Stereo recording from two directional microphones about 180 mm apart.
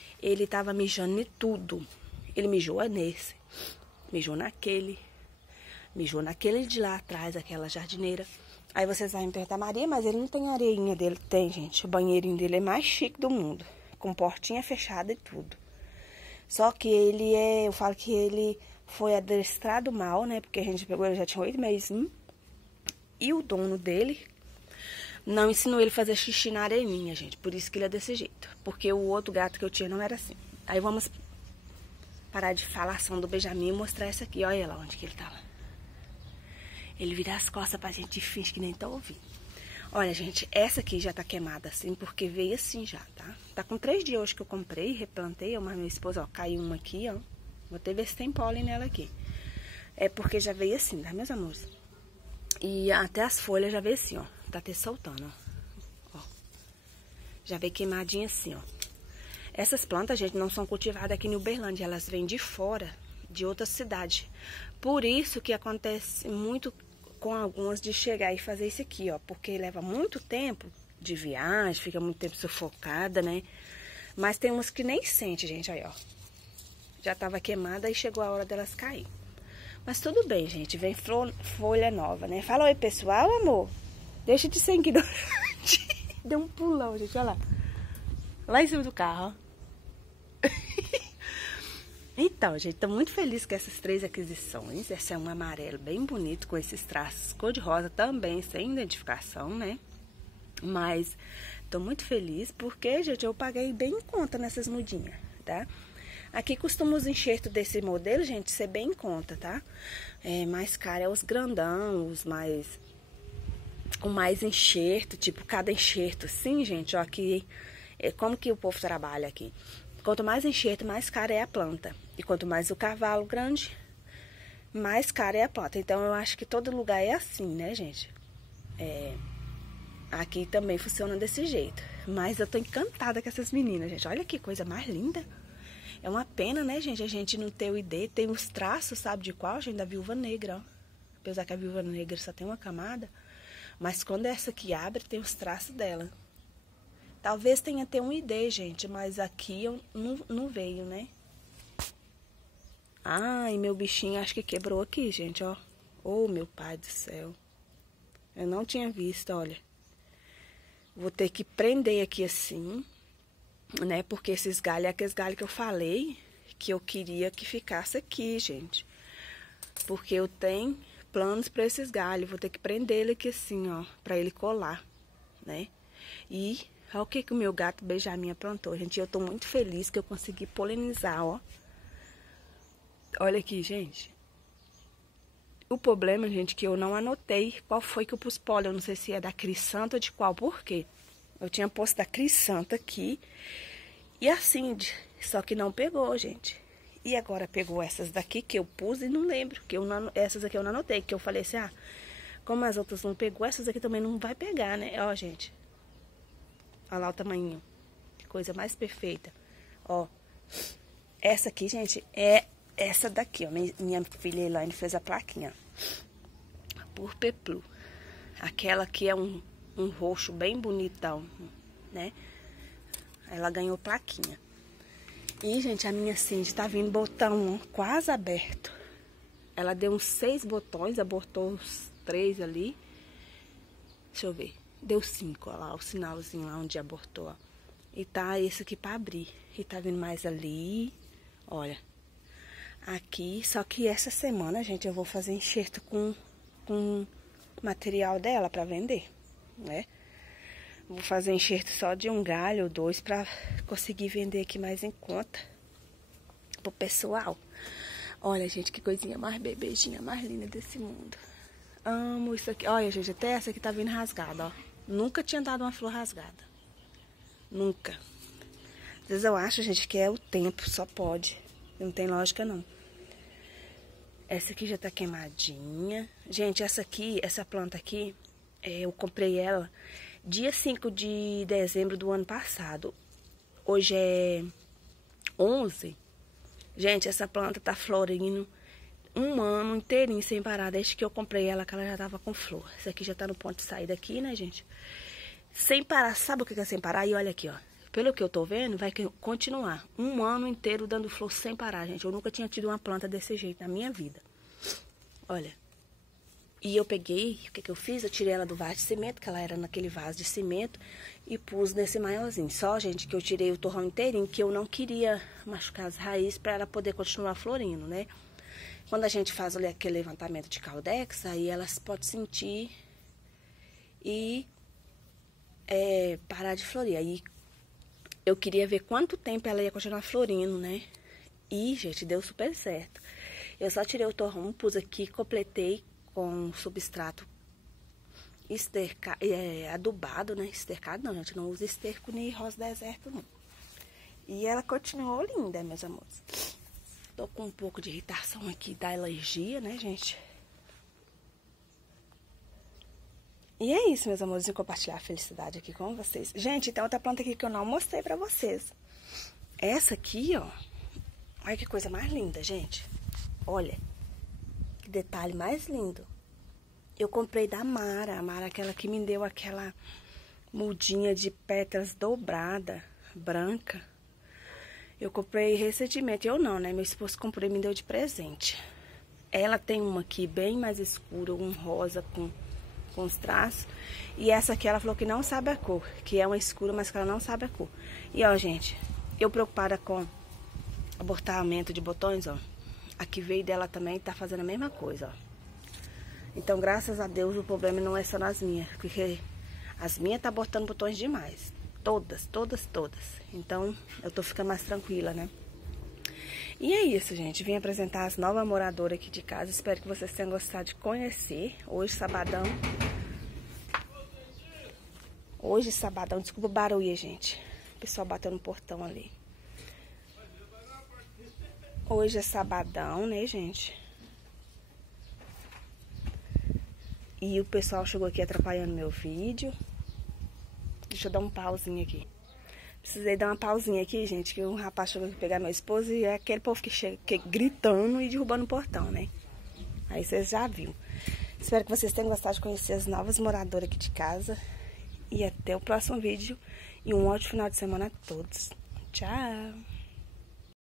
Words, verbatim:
Ele tava mijando em tudo. Ele mijou nesse, mijou naquele, mijou naquele de lá atrás, aquela jardineira. Aí vocês vão me perguntar, Maria, mas ele não tem areinha dele? Tem, gente. O banheirinho dele é mais chique do mundo. Com portinha fechada e tudo. Só que ele é... Eu falo que ele foi adestrado mal, né? Porque a gente pegou, ele já tinha oito meses. E o dono dele não ensinou ele a fazer xixi na areinha, gente. Por isso que ele é desse jeito. Porque o outro gato que eu tinha não era assim. Aí vamos parar de falação do Benjamin e mostrar essa aqui. Olha lá onde que ele tá lá. Ele vira as costas pra gente e finge que nem tá ouvindo. Olha, gente, essa aqui já tá queimada assim, porque veio assim já, tá? Tá com três dias hoje que eu comprei, replantei, mas meu esposo, ó, caiu uma aqui, ó. Vou até ver se tem pólen nela aqui. É porque já veio assim, tá, meus amores? E até as folhas já veio assim, ó. Tá até soltando, ó. Ó. Já veio queimadinha assim, ó. Essas plantas, gente, não são cultivadas aqui em Uberlândia, elas vêm de fora, de outra cidade. Por isso que acontece muito com algumas de chegar e fazer isso aqui, ó. Porque leva muito tempo de viagem, fica muito tempo sufocada, né? Mas tem umas que nem sente, gente, aí, ó. Já tava queimada e chegou a hora delas cair. Mas tudo bem, gente, vem folha nova, né? Fala oi, pessoal, amor. Deixa de ser ignorante. Deu um pulão, gente, olha lá. Lá em cima do carro, ó. Então, gente, tô muito feliz com essas três aquisições. Essa é um amarelo bem bonito, com esses traços cor-de-rosa também, sem identificação, né? Mas tô muito feliz porque, gente, eu paguei bem em conta nessas mudinhas, tá? Aqui costuma os enxertos desse modelo, gente, ser bem em conta, tá? É, mais caro é os grandão, os mais... com mais enxerto, tipo, cada enxerto assim, gente, ó, aqui... É como que o povo trabalha aqui. Quanto mais enxerto, mais cara é a planta. E quanto mais o cavalo grande, mais cara é a planta. Então, eu acho que todo lugar é assim, né, gente? É, aqui também funciona desse jeito. Mas eu tô encantada com essas meninas, gente. Olha que coisa mais linda. É uma pena, né, gente, a gente não ter o I D. Tem os traços, sabe de qual, gente? Da viúva negra, ó. Apesar que a viúva negra só tem uma camada. Mas quando essa aqui abre, tem os traços dela. Talvez tenha até um I D, gente, mas aqui eu não, não veio, né? Ai, meu bichinho acho que quebrou aqui, gente, ó. Oh, meu pai do céu. Eu não tinha visto, olha. Vou ter que prender aqui assim, né? Porque esses galhos é aqueles galhos que eu falei que eu queria que ficasse aqui, gente. Porque eu tenho planos para esses galhos. Vou ter que prender ele aqui assim, ó, para ele colar, né? E... olha o que que o meu gato Benjamin aprontou, gente. Eu tô muito feliz que eu consegui polinizar, ó. Olha aqui, gente. O problema, gente, que eu não anotei qual foi que eu pus pólen. Eu não sei se é da Crisanta ou de qual. Por quê? Eu tinha posto da Crisanta aqui e a Cindy. Só que não pegou, gente. E agora pegou essas daqui que eu pus e não lembro. Que eu não, essas aqui eu não anotei. Que eu falei assim, ah, como as outras não pegou, essas aqui também não vai pegar, né? Ó, gente. Olha lá o tamanho. Que coisa mais perfeita. Ó. Essa aqui, gente, é essa daqui, ó. Minha filha Elaine fez a plaquinha. Por Peplu. Aquela aqui é um, um roxo bem bonitão, né? Ela ganhou plaquinha. E, gente, a minha Cindy tá vindo botão, ó, quase aberto. Ela deu uns seis botões, abortou uns três ali. Deixa eu ver. Deu cinco, ó lá, o sinalzinho lá onde abortou, ó. E tá esse aqui pra abrir. E tá vindo mais ali, olha. aqui. Só que essa semana, gente, eu vou fazer enxerto com, com material dela pra vender, né? Vou fazer enxerto só de um galho ou dois pra conseguir vender aqui mais em conta pro pessoal. Olha, gente, que coisinha mais bebejinha, mais linda desse mundo. Amo isso aqui. Olha, gente, até essa aqui tá vindo rasgada, ó. Nunca tinha dado uma flor rasgada. Nunca. Às vezes eu acho, gente, que é o tempo, só pode. Não tem lógica, não. Essa aqui já tá queimadinha. Gente, essa aqui, essa planta aqui, é, eu comprei ela dia cinco de dezembro do ano passado. Hoje é onze. Gente, essa planta tá florindo um ano inteirinho sem parar. Desde que eu comprei ela, que ela já tava com flor. Essa aqui já tá no ponto de saída aqui, né, gente? Sem parar. Sabe o que é sem parar? E olha aqui, ó. Pelo que eu tô vendo, vai continuar um ano inteiro dando flor sem parar, gente. Eu nunca tinha tido uma planta desse jeito na minha vida. Olha. E eu peguei, o que que eu fiz? Eu tirei ela do vaso de cimento, que ela era naquele vaso de cimento, e pus nesse maiorzinho. Só, gente, que eu tirei o torrão inteirinho, que eu não queria machucar as raízes para ela poder continuar florindo, né? Quando a gente faz ali aquele levantamento de Caudex, aí elas podem sentir e é, parar de florir. Aí eu queria ver quanto tempo ela ia continuar florindo, né? E, gente, deu super certo. Eu só tirei o torrão, pus aqui, completei com substrato esterca, é, adubado, né? Estercado não, gente, não usa esterco nem rosa deserto, não. E ela continuou linda, meus amores. Tô com um pouco de irritação aqui da alergia, né, gente? E é isso, meus amores, de compartilhar a felicidade aqui com vocês. Gente, tem outra planta aqui que eu não mostrei pra vocês. Essa aqui, ó. Olha que coisa mais linda, gente. Olha. Que detalhe mais lindo. Eu comprei da Mara. A Mara, aquela que me deu aquela mudinha de pétalas dobrada, branca. Eu comprei recentemente. Eu não, né? Meu esposo comprou e me deu de presente. Ela tem uma aqui bem mais escura, um rosa com, com os traços. E essa aqui ela falou que não sabe a cor. Que é uma escura, mas que ela não sabe a cor. E ó, gente, eu preocupada com abortamento de botões, ó. A que veio dela também tá fazendo a mesma coisa, ó. Então, graças a Deus, o problema não é só nas minhas. Porque as minhas tá botando botões demais. Todas, todas, todas. Então, eu tô ficando mais tranquila, né? E é isso, gente. Vim apresentar as novas moradoras aqui de casa. Espero que vocês tenham gostado de conhecer. Hoje, sabadão. Hoje, sabadão. Desculpa o barulho, gente. O pessoal bateu no portão ali. Hoje é sabadão, né, gente? E o pessoal chegou aqui atrapalhando meu vídeo. Deixa eu dar um pauzinho aqui. Precisei dar uma pausinha aqui, gente, que um rapaz chegou aqui pegar meu esposo e é aquele povo que chega que, gritando e derrubando o portão, né? Aí vocês já viram. Espero que vocês tenham gostado de conhecer as novas moradoras aqui de casa. E até o próximo vídeo. E um ótimo final de semana a todos. Tchau!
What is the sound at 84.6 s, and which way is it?
A woman's voice, 10° right (ahead or behind).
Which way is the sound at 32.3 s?
10° right (ahead or behind).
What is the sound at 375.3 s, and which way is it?
Speech, 10° right (ahead or behind).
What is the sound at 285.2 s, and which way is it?
Speech, 10° right (ahead or behind).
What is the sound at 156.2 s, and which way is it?
Speech, 5° left (ahead or behind).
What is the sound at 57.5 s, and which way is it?
Speech, centre (ahead or behind).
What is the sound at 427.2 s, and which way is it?
Speech, 15° right (ahead or behind).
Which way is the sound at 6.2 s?
20° left (ahead or behind).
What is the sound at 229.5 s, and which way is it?
A woman's voice, 10° left (ahead or behind).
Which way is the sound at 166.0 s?
Centre (ahead or behind).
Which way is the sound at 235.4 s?
20° left (ahead or behind).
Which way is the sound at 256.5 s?
20° right (ahead or behind).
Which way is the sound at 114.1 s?
5° right (ahead or behind).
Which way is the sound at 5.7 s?
20° left (ahead or behind).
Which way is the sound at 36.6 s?
10° right (ahead or behind).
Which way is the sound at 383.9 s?
Centre (ahead or behind).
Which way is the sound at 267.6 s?
Centre (ahead or behind).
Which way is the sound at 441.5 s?
25° right (ahead or behind).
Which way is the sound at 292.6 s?
10° right (ahead or behind).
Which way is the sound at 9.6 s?
20° right (ahead or behind).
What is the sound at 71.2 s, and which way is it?
Speech, 5° right (ahead or behind).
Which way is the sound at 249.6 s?
15° right (ahead or behind).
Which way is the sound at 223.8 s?
15° right (ahead or behind).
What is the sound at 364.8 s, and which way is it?
Speech, 5° left (ahead or behind).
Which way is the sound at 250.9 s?
5° right (ahead or behind).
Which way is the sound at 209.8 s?
Centre (ahead or behind).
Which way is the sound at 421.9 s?
20° right (ahead or behind).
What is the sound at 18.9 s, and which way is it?
A woman's voice, 5° right (ahead or behind).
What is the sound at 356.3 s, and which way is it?
Speech, 20° right (ahead or behind).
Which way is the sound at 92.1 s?
20° right (ahead or behind).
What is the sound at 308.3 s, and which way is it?
A woman's voice, 10° left (ahead or behind).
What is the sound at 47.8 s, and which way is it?
Speech, centre (ahead or behind).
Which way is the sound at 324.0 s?
Centre (ahead or behind).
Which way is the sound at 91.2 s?
10° left (ahead or behind).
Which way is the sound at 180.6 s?
5° left (ahead or behind).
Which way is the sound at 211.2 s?
10° left (ahead or behind).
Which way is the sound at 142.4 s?
20° left (ahead or behind).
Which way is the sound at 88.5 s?
10° right (ahead or behind).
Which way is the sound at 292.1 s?
5° left (ahead or behind).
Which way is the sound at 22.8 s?
10° right (ahead or behind).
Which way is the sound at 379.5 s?
Centre (ahead or behind).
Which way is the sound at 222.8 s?
15° right (ahead or behind).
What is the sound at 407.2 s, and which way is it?
Speech, centre (ahead or behind).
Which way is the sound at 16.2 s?
15° right (ahead or behind).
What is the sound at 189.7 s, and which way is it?
A woman's voice, centre (ahead or behind).